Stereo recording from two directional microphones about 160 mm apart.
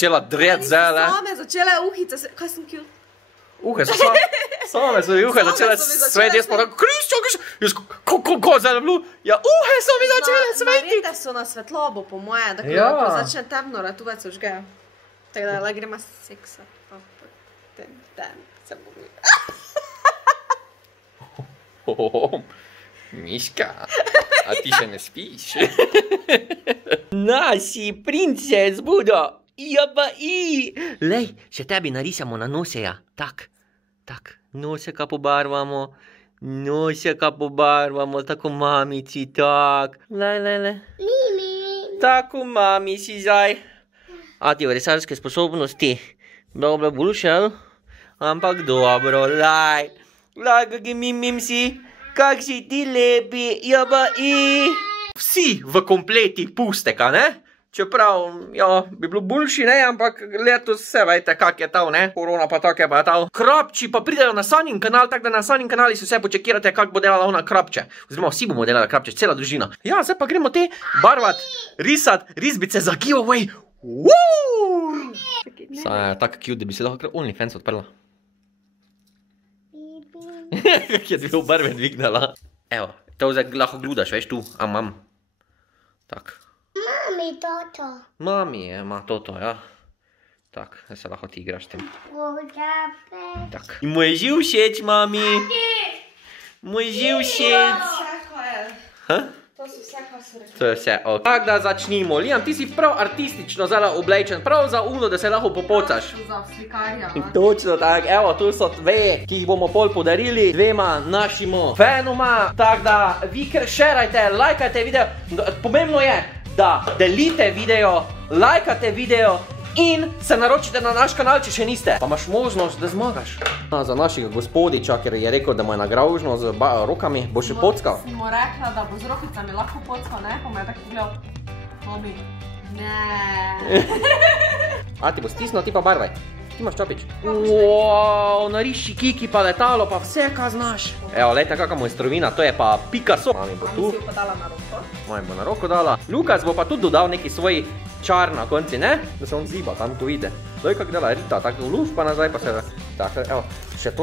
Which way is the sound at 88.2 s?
25° left (ahead or behind).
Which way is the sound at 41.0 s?
65° right (ahead or behind).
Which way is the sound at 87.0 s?
25° right (ahead or behind).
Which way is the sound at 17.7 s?
30° right (ahead or behind).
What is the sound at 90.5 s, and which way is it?
Speech, 10° left (ahead or behind).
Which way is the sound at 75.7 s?
35° left (ahead or behind).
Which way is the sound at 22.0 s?
5° right (ahead or behind).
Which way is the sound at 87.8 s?
35° right (ahead or behind).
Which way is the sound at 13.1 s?
25° right (ahead or behind).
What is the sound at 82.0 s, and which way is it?
Speech, 10° left (ahead or behind).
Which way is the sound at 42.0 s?
15° left (ahead or behind).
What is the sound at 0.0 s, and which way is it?
Speech, 5° left (ahead or behind).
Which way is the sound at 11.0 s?
20° right (ahead or behind).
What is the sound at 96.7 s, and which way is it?
Speech, centre (ahead or behind).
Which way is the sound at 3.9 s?
20° right (ahead or behind).